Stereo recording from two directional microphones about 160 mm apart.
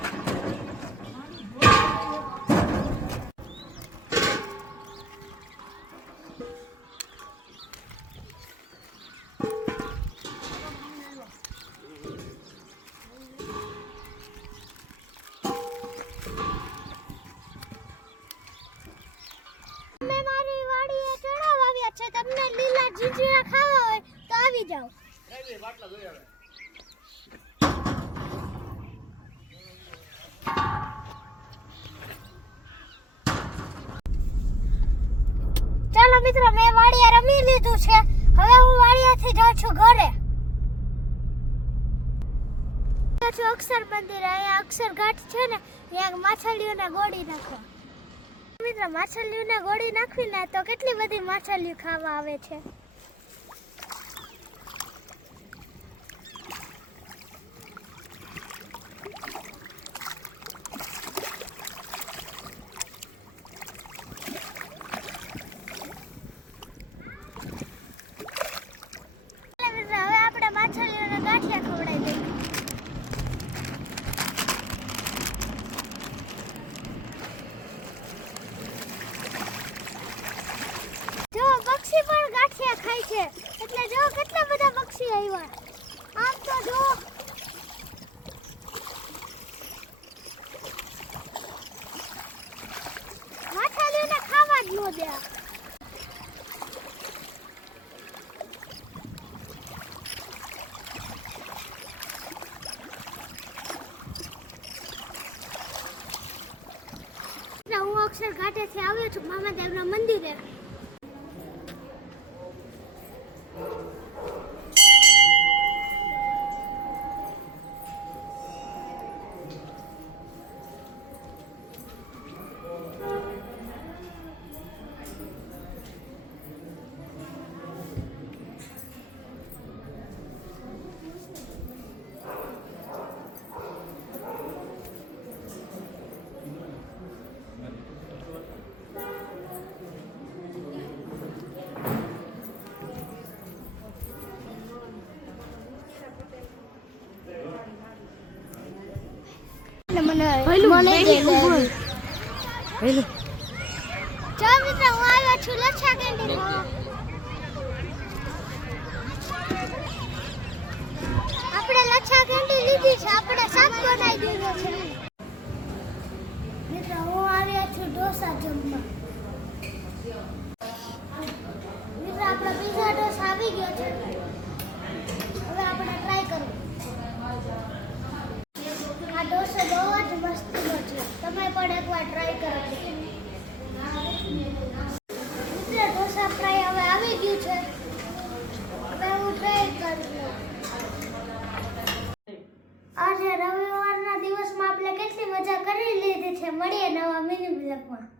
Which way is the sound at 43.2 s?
10° right (ahead or behind).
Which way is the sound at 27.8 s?
15° right (ahead or behind).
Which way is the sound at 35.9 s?
15° right (ahead or behind).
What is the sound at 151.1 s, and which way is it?
A child's voice, 20° left (ahead or behind).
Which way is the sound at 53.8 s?
25° left (ahead or behind).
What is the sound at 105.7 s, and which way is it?
Boat, 25° left (ahead or behind).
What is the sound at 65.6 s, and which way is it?
Boat, 5° right (ahead or behind).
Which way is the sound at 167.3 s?
15° right (ahead or behind).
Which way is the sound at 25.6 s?
5° left (ahead or behind).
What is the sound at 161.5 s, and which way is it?
Children playing, 15° right (ahead or behind).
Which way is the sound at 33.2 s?
5° right (ahead or behind).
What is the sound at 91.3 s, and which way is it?
Boat, 30° left (ahead or behind).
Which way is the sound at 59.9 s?
20° left (ahead or behind).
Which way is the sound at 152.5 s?
10° right (ahead or behind).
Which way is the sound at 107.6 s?
10° right (ahead or behind).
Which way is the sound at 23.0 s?
20° right (ahead or behind).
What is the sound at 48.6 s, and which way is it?
Speech, 15° right (ahead or behind).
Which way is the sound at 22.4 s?
25° right (ahead or behind).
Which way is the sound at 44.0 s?
10° right (ahead or behind).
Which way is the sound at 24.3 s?
25° right (ahead or behind).